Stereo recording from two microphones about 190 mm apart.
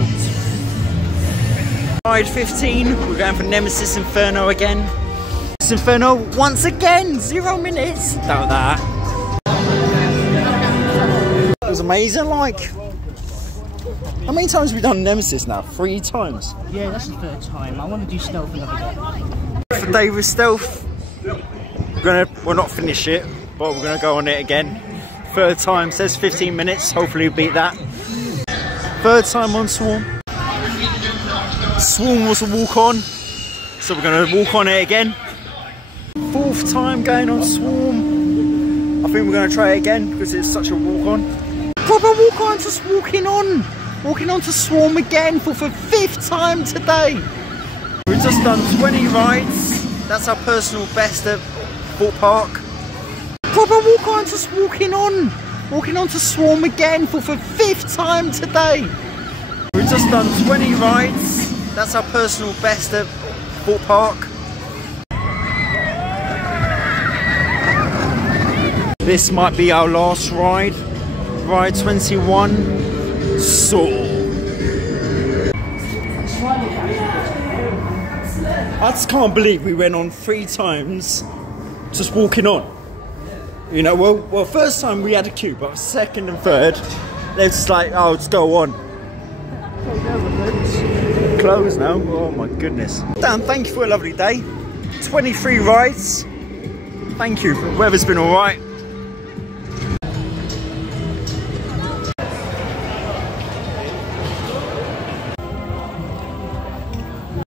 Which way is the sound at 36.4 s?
5° right (ahead or behind).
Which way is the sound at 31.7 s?
15° right (ahead or behind).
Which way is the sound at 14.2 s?
20° right (ahead or behind).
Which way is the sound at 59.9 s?
5° left (ahead or behind).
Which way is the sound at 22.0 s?
10° right (ahead or behind).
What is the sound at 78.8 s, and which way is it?
Speech, 30° right (ahead or behind).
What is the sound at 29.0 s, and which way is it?
Speech, centre (ahead or behind).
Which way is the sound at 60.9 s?
5° right (ahead or behind).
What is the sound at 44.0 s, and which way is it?
Speech, centre (ahead or behind).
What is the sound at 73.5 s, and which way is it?
Speech, centre (ahead or behind).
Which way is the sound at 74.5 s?
55° right (ahead or behind).